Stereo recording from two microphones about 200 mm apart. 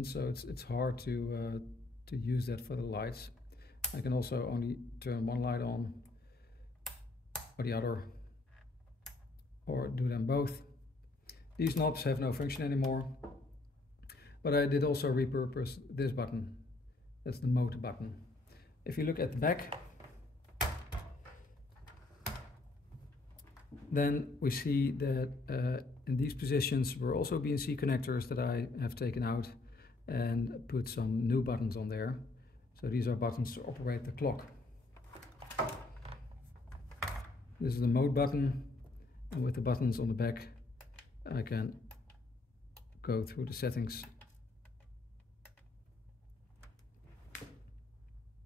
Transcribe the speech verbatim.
so it's it's hard to uh, to use that for the lights. I can also only turn one light on or the other, or do them both. These knobs have no function anymore, but I did also repurpose this button. That's the mode button. If you look at the back, then we see that uh, in these positions were also B N C connectors that I have taken out and put some new buttons on there. So these are buttons to operate the clock. This is the mode button, and with the buttons on the back I can go through the settings.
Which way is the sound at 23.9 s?
45° left (ahead or behind).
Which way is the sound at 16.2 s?
50° left (ahead or behind).